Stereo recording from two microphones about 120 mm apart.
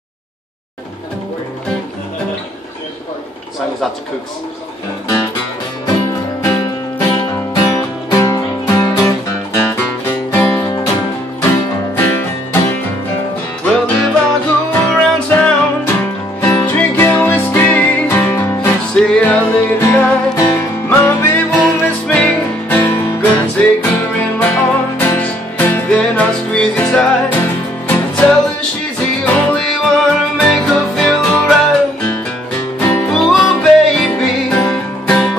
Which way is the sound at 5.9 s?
25° left (ahead or behind).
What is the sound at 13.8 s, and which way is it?
Music, 10° left (ahead or behind).